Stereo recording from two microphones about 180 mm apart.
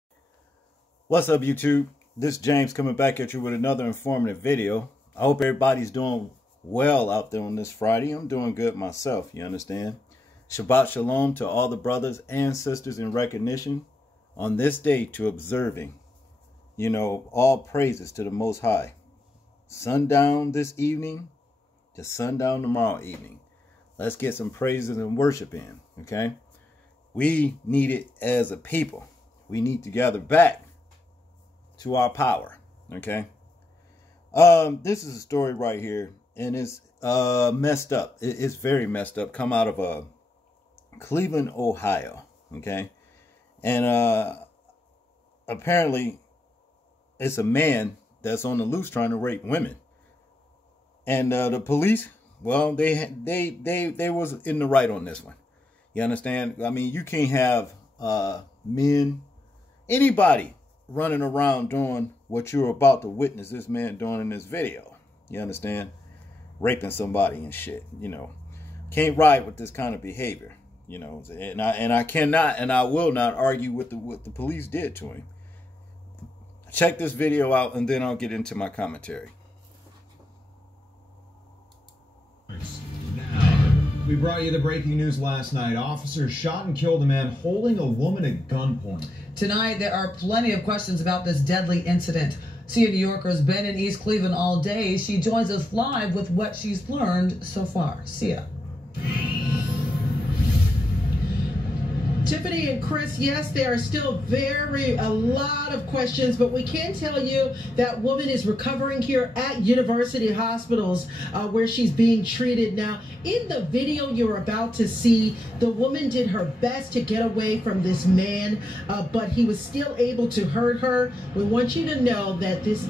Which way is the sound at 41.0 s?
15° left (ahead or behind).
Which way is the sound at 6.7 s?
10° left (ahead or behind).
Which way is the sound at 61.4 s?
10° left (ahead or behind).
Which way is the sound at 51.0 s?
15° left (ahead or behind).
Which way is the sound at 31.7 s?
20° left (ahead or behind).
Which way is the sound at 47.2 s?
15° left (ahead or behind).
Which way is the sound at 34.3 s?
15° left (ahead or behind).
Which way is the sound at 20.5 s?
15° left (ahead or behind).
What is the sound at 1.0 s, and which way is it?
Speech, 10° left (ahead or behind).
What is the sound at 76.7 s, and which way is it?
Speech, 10° left (ahead or behind).